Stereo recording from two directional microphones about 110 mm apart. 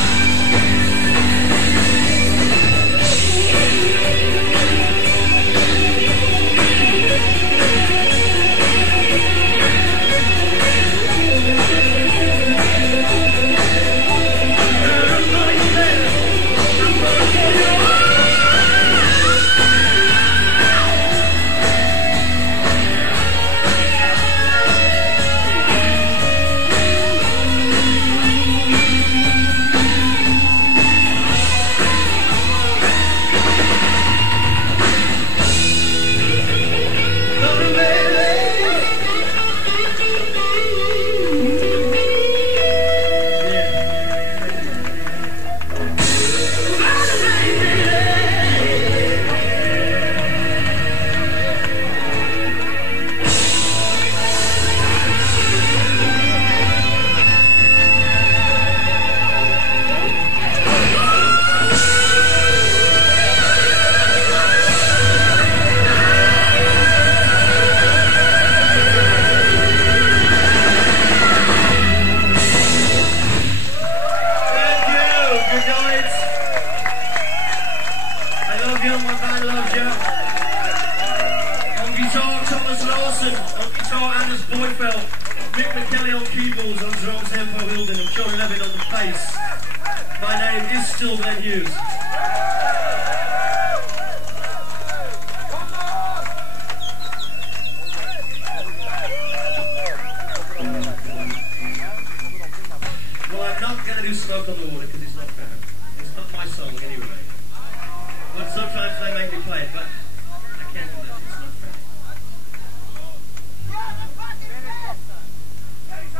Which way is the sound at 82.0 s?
20° left (ahead or behind).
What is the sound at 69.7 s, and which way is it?
Music, 25° left (ahead or behind).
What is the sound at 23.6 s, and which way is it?
Music, 25° left (ahead or behind).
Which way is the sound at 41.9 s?
25° left (ahead or behind).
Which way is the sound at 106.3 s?
25° left (ahead or behind).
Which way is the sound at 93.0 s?
25° left (ahead or behind).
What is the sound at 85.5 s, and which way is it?
Music, 25° left (ahead or behind).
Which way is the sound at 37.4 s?
25° left (ahead or behind).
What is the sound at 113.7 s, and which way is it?
Music, 25° left (ahead or behind).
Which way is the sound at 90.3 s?
25° left (ahead or behind).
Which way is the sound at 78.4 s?
25° left (ahead or behind).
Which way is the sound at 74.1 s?
20° left (ahead or behind).